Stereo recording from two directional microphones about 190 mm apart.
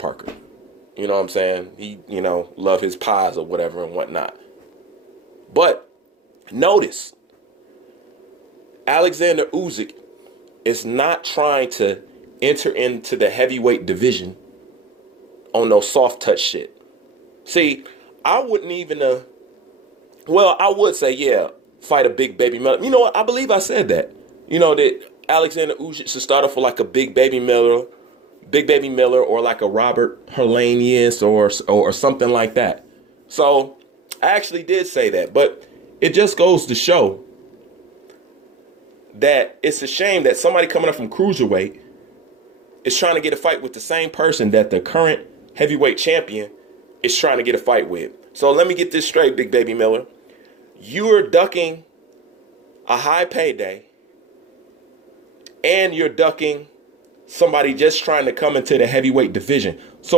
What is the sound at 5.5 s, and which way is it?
Speech, 30° right (ahead or behind).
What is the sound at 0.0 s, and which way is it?
Speech, 30° right (ahead or behind).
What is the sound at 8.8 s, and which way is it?
Speech, 35° right (ahead or behind).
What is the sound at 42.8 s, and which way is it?
Speech, 35° right (ahead or behind).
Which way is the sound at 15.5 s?
25° right (ahead or behind).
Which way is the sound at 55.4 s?
40° right (ahead or behind).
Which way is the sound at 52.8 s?
40° right (ahead or behind).